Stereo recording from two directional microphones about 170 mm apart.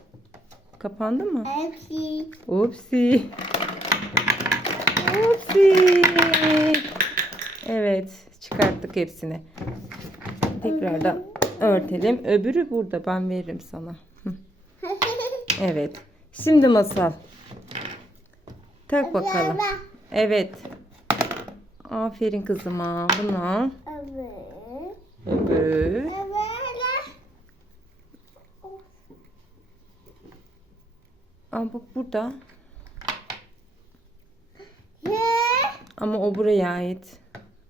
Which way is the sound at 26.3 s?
35° left (ahead or behind).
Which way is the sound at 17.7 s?
35° right (ahead or behind).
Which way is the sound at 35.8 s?
5° left (ahead or behind).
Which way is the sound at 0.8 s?
Centre (ahead or behind).